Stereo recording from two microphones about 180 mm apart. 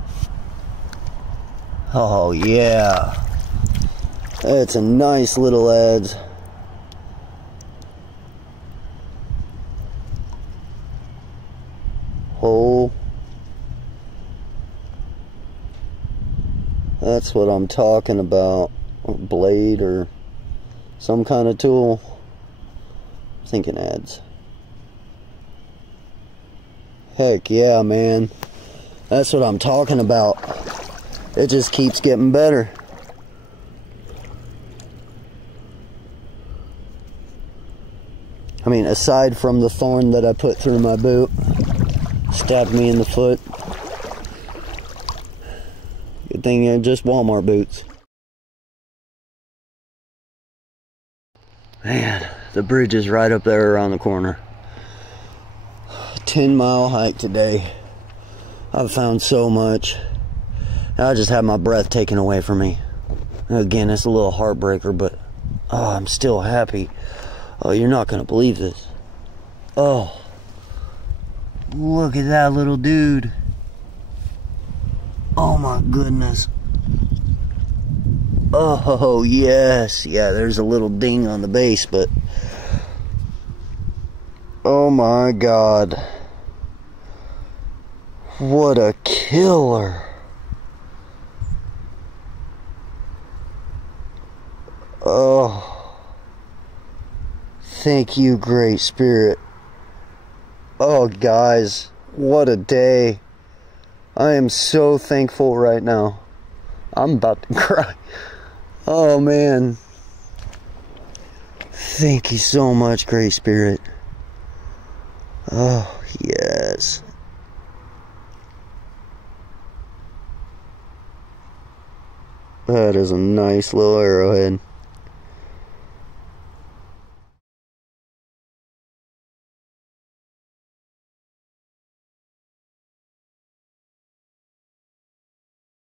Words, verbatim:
Oh yeah, that's a nice little edge. Oh, that's what I'm talking about. A blade or some kind of tool. I'm thinking adze. Heck yeah, man. That's what I'm talking about. It just keeps getting better. I mean, aside from the thorn that I put through my boot, stabbed me in the foot. Good thing they're just Walmart boots. Man, the bridge is right up there around the corner. ten mile hike today. I've found so much. I just had my breath taken away from me. Again, it's a little heartbreaker, but oh, I'm still happy. Oh, you're not gonna believe this. Oh, look at that little dude. Oh my goodness. Oh yes, yeah, there's a little ding on the base, but oh my god, what a killer. Oh, thank you, Great Spirit. Oh guys, what a day. I am so thankful right now. I'm about to cry. Oh man, thank you so much, Great Spirit. Oh yes. That is a nice little arrowhead.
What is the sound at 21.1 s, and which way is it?
Speech, 30° right (ahead or behind).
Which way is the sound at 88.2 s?
10° right (ahead or behind).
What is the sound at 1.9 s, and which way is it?
Speech, 25° right (ahead or behind).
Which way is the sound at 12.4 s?
15° right (ahead or behind).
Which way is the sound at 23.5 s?
25° right (ahead or behind).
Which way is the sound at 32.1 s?
15° right (ahead or behind).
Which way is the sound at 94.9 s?
10° right (ahead or behind).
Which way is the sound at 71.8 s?
20° right (ahead or behind).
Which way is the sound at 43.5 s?
5° right (ahead or behind).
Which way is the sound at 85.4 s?
10° right (ahead or behind).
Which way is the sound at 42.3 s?
35° right (ahead or behind).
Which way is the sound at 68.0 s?
25° right (ahead or behind).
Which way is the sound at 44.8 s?
30° left (ahead or behind).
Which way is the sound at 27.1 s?
35° right (ahead or behind).